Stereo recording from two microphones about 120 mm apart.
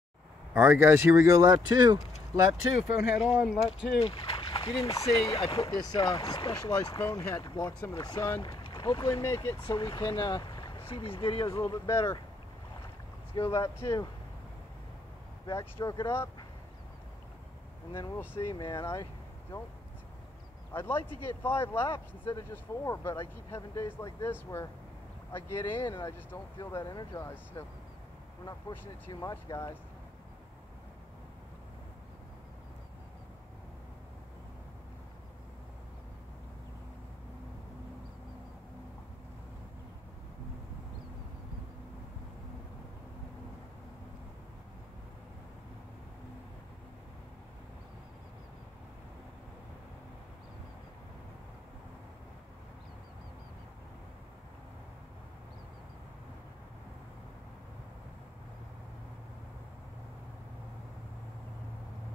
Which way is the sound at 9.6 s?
45° left (ahead or behind).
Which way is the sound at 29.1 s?
30° left (ahead or behind).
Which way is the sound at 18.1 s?
15° left (ahead or behind).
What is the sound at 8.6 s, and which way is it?
Vehicle, 45° left (ahead or behind).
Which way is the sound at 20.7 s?
20° left (ahead or behind).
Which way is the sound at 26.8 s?
30° left (ahead or behind).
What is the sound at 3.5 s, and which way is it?
Speech, 55° left (ahead or behind).